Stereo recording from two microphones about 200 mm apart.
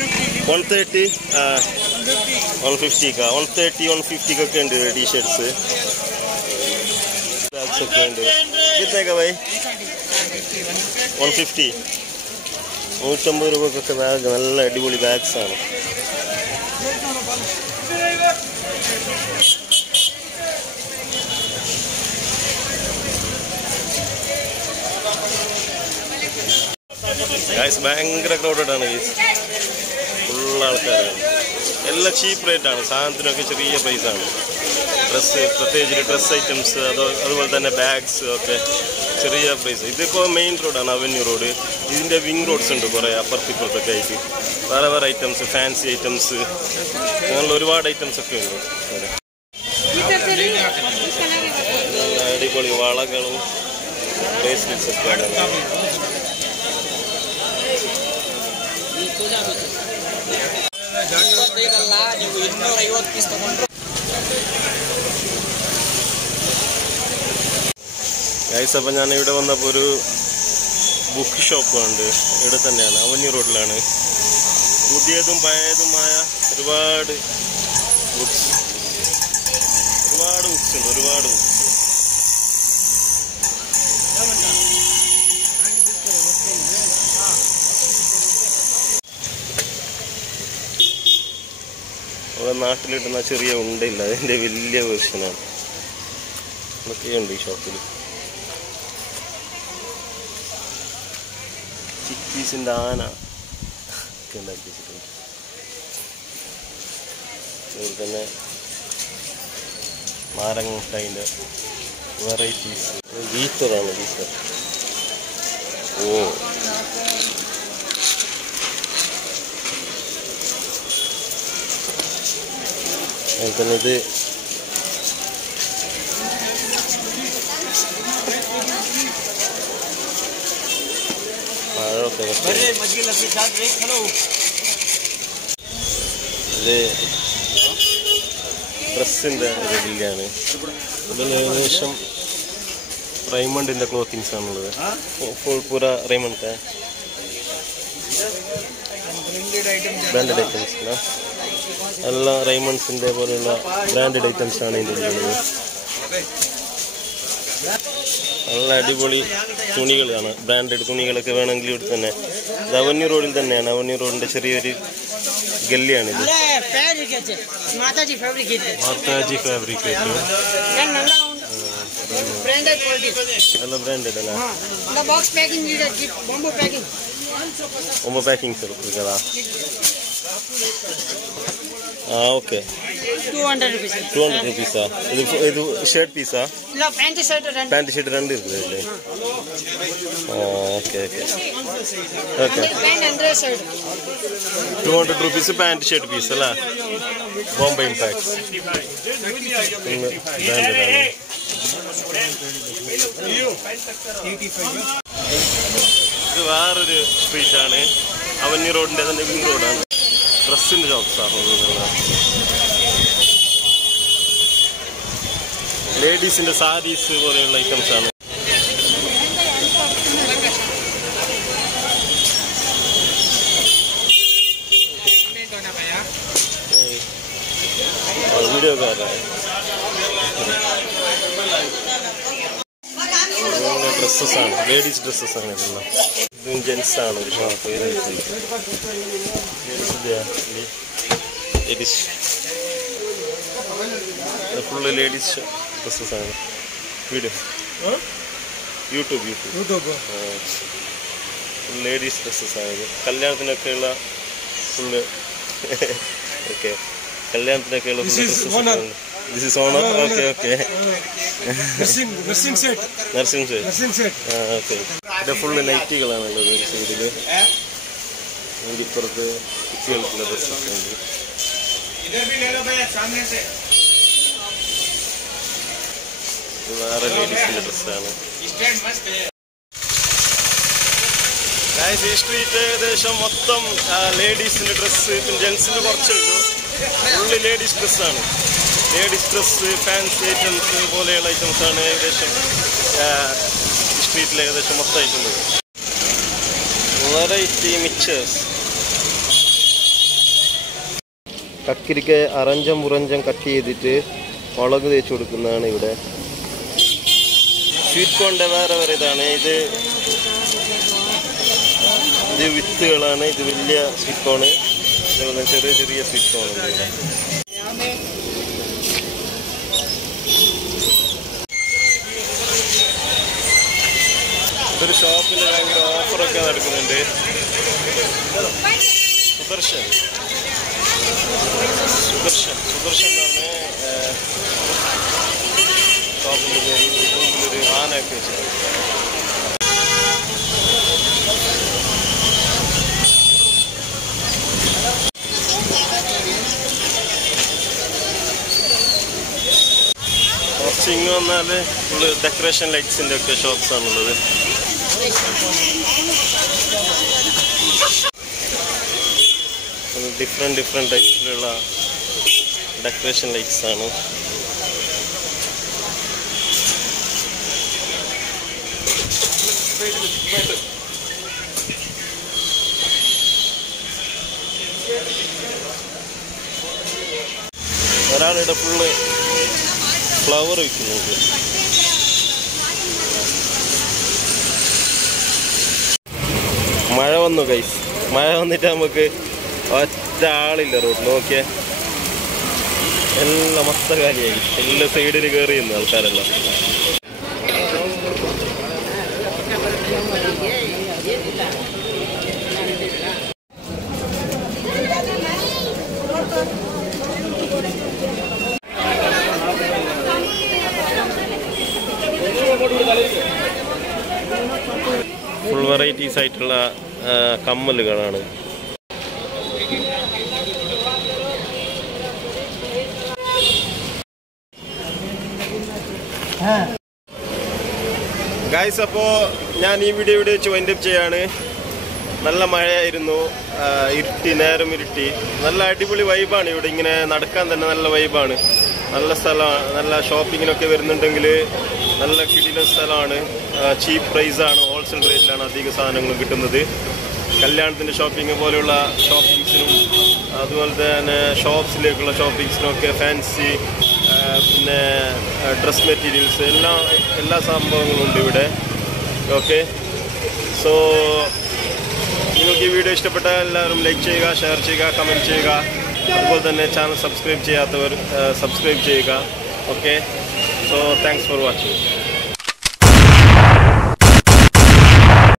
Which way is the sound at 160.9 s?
Centre (ahead or behind).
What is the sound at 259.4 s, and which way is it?
Speech, 15° right (ahead or behind).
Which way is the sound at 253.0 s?
Centre (ahead or behind).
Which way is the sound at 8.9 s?
5° right (ahead or behind).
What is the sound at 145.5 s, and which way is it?
Speech, centre (ahead or behind).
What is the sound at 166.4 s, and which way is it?
Speech, 40° left (ahead or behind).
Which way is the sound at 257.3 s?
5° left (ahead or behind).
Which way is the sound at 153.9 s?
20° right (ahead or behind).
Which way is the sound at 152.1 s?
Centre (ahead or behind).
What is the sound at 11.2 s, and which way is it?
Speech, centre (ahead or behind).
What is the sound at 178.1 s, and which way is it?
Speech, 15° right (ahead or behind).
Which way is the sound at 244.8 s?
10° right (ahead or behind).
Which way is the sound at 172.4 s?
50° right (ahead or behind).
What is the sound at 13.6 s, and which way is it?
Speech, 15° right (ahead or behind).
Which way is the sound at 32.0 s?
5° left (ahead or behind).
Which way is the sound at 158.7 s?
25° right (ahead or behind).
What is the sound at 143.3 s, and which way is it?
Speech, centre (ahead or behind).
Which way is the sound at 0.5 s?
40° right (ahead or behind).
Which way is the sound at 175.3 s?
50° left (ahead or behind).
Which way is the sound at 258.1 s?
55° left (ahead or behind).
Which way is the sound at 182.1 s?
30° right (ahead or behind).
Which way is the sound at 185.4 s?
20° right (ahead or behind).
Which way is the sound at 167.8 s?
60° left (ahead or behind).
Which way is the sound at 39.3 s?
Centre (ahead or behind).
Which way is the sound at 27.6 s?
5° right (ahead or behind).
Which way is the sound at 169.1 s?
Centre (ahead or behind).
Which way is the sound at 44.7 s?
10° right (ahead or behind).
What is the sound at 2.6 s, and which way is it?
Speech, 5° right (ahead or behind).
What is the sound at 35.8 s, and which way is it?
Speech, 5° left (ahead or behind).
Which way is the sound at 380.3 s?
25° right (ahead or behind).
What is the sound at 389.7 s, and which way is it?
Speech, 5° right (ahead or behind).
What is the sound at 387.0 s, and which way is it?
Speech, 10° left (ahead or behind).